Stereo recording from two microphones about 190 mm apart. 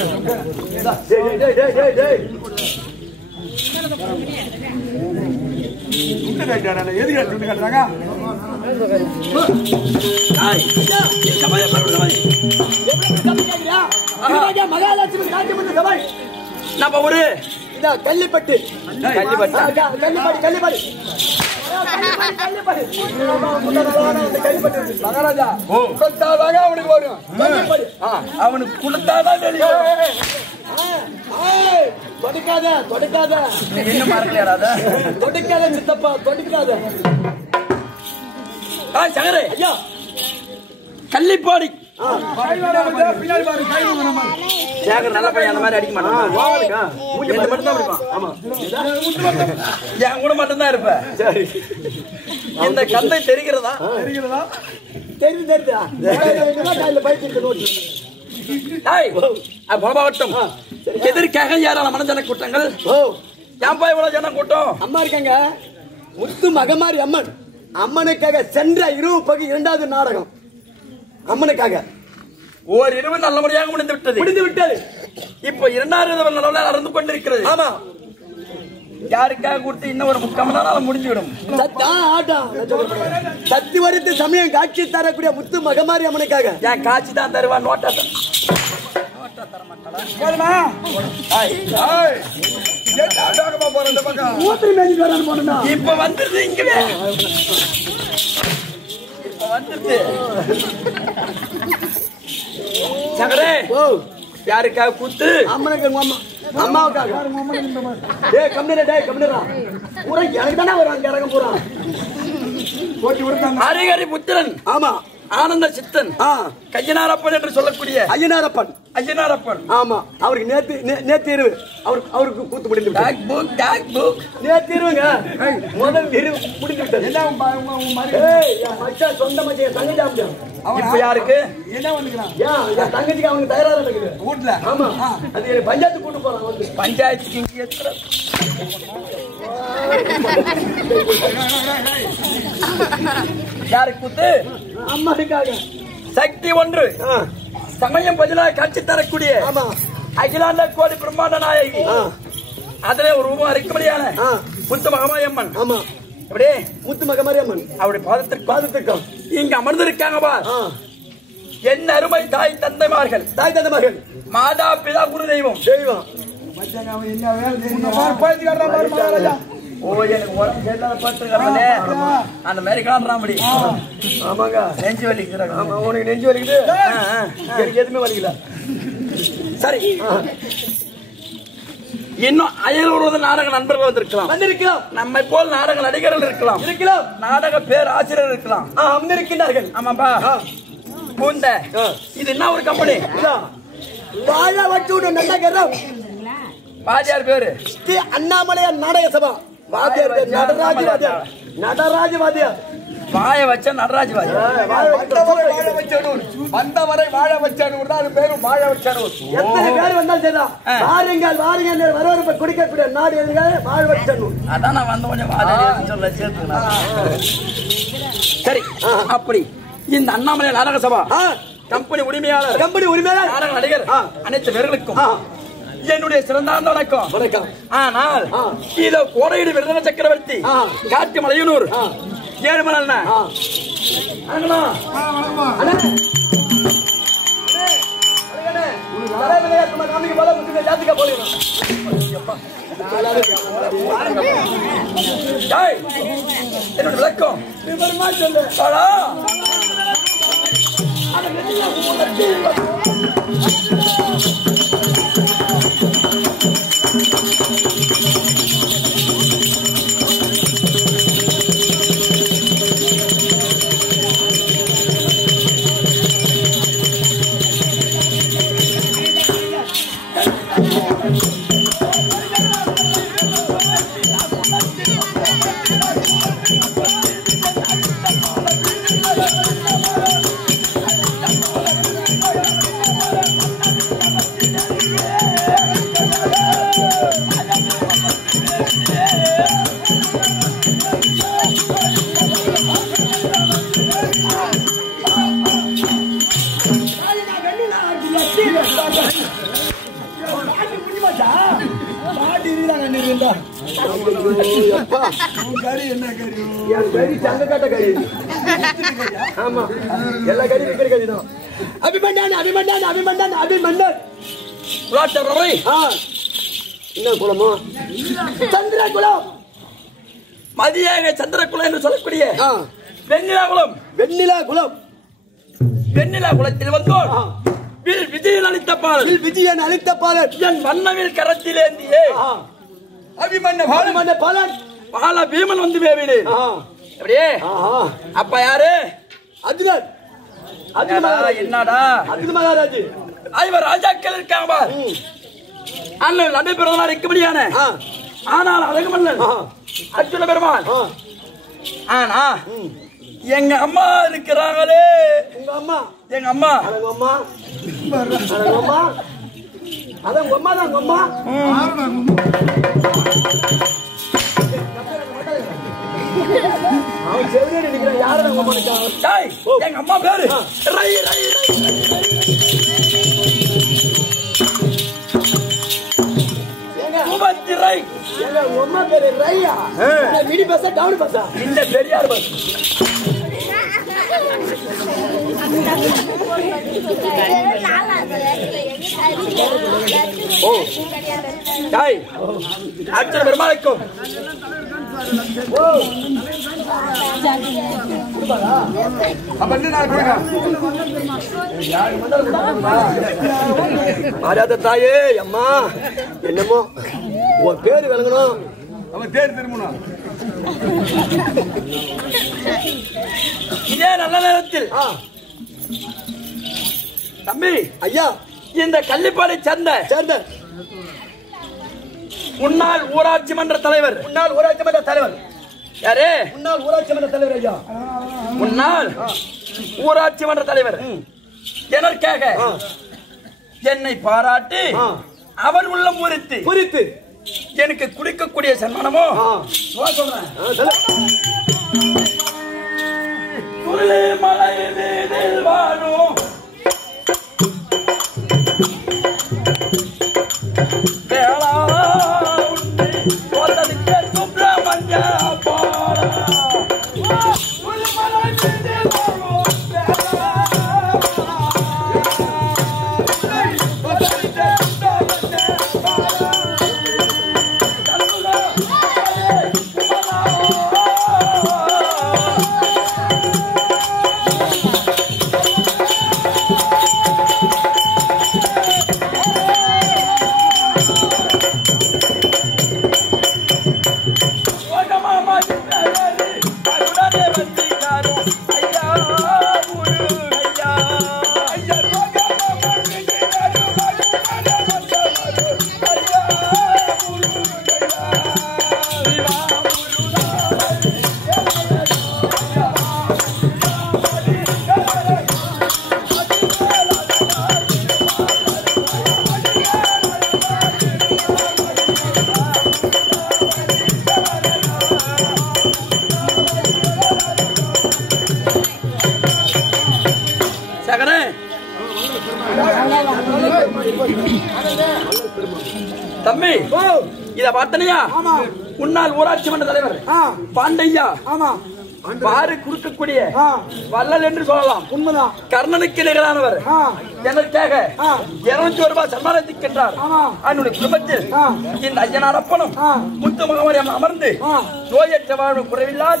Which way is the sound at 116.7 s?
Centre (ahead or behind).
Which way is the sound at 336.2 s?
25° right (ahead or behind).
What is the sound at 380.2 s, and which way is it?
A woman's voice, 30° right (ahead or behind).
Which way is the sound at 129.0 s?
15° left (ahead or behind).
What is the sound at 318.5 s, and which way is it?
A man's voice, 25° right (ahead or behind).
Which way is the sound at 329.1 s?
20° right (ahead or behind).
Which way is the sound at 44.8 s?
10° left (ahead or behind).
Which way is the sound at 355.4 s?
20° right (ahead or behind).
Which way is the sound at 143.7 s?
10° left (ahead or behind).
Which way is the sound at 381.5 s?
10° left (ahead or behind).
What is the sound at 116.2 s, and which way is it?
Speech, 15° left (ahead or behind).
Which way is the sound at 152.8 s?
10° left (ahead or behind).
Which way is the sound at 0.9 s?
10° right (ahead or behind).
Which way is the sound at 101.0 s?
50° left (ahead or behind).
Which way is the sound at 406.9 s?
45° left (ahead or behind).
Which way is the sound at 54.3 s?
10° right (ahead or behind).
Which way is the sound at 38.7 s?
10° right (ahead or behind).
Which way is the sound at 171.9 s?
Centre (ahead or behind).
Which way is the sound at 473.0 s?
5° right (ahead or behind).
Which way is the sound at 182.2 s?
5° left (ahead or behind).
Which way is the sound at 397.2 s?
30° left (ahead or behind).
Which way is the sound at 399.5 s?
15° left (ahead or behind).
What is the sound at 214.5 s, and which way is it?
A man's voice, 5° left (ahead or behind).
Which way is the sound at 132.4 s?
20° left (ahead or behind).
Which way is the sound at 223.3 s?
5° left (ahead or behind).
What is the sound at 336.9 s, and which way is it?
Chant, centre (ahead or behind).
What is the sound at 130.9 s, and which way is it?
A man's voice, 10° right (ahead or behind).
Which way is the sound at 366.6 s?
Centre (ahead or behind).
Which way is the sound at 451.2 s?
5° left (ahead or behind).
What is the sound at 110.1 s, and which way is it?
Speech, 10° left (ahead or behind).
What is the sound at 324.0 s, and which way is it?
A man's voice, 20° right (ahead or behind).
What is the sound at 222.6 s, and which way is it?
Speech, 15° right (ahead or behind).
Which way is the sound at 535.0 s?
25° right (ahead or behind).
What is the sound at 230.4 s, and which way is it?
A man's voice, 25° left (ahead or behind).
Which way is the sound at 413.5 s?
5° left (ahead or behind).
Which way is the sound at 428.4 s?
5° left (ahead or behind).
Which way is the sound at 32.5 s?
30° right (ahead or behind).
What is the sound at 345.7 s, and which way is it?
Speech, centre (ahead or behind).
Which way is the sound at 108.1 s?
50° left (ahead or behind).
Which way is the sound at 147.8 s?
10° left (ahead or behind).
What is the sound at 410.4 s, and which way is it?
Speech, 30° left (ahead or behind).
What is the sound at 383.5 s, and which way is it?
Chatter, 45° left (ahead or behind).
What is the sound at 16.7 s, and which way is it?
Speech, 5° left (ahead or behind).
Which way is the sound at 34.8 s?
30° right (ahead or behind).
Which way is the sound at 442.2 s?
Centre (ahead or behind).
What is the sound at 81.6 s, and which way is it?
A man's voice, 25° right (ahead or behind).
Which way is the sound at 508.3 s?
5° right (ahead or behind).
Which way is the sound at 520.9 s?
Centre (ahead or behind).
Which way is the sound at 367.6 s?
15° right (ahead or behind).